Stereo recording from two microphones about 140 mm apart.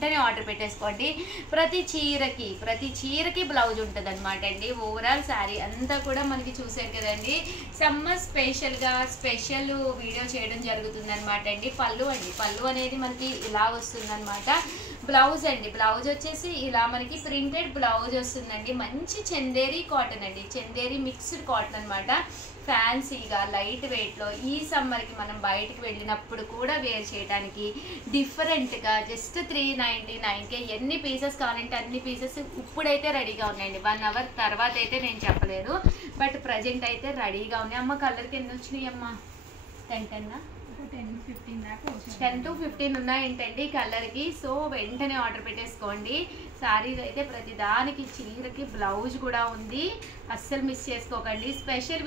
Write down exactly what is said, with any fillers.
Order పెట్టేసుకోండి. ప్రతి చీరకి ప్రతి చీరకి బ్లౌజ్ ఉంటుంది అనమాట అండి. ఓవరాల్ శారీ అంతా కూడా మనకి చూసారు కదండి. సమ్మర్ స్పెషల్గా స్పెషల్ వీడియో చేయడం జరుగుతుంది అనమాట అండి. పళ్ళు అండి, పళ్ళు అనేది మనకి ఇలా వస్తుంది అనమాట. బ్లౌజ్ అండి, బ్లౌజ్ వచ్చేసి ఇలా మనకి ప్రింటెడ్ బ్లౌజ్ వస్తుందండి. మంచి చందేరి కాటన్ అండి, చందేరి మిక్స్డ్ కాటన్ అనమాట. ఫ్యాన్సీగా లైట్ వెయిట్లో ఈ సమ్మర్కి మనం బయటకు వెళ్ళినప్పుడు కూడా వేర్ చేయడానికి డిఫరెంట్గా జస్ట్ త్రీ నైంటీ నైన్కే ఎన్ని పీసెస్ కావాలంటే అన్ని పీసెస్ ఇప్పుడైతే రెడీగా ఉన్నాయండి. వన్ అవర్ తర్వాత అయితే నేను చెప్పలేను, బట్ ప్రజెంట్ అయితే రెడీగా ఉన్నాయి. అమ్మ కలర్కి ఎన్ని వచ్చినాయి అమ్మ? టెన్ టెన్నా టెన్ ఫిఫ్టీన్ దాకా టెన్ టు ఫిఫ్టీన్ ఉన్నాయేంటండి కలర్కి. సో వెంటనే ఆర్డర్ పెట్టేసుకోండి. శారీస్ అయితే ప్రతి దానికి చీరకి బ్లౌజ్ కూడా ఉంది, అస్సలు మిస్ చేసుకోకండి. స్పెషల్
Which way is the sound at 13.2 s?
25° left (ahead or behind).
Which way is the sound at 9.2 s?
45° left (ahead or behind).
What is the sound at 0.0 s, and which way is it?
A woman's voice, 5° right (ahead or behind).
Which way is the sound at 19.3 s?
35° left (ahead or behind).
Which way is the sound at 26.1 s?
20° left (ahead or behind).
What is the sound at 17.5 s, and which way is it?
A woman's voice, 35° left (ahead or behind).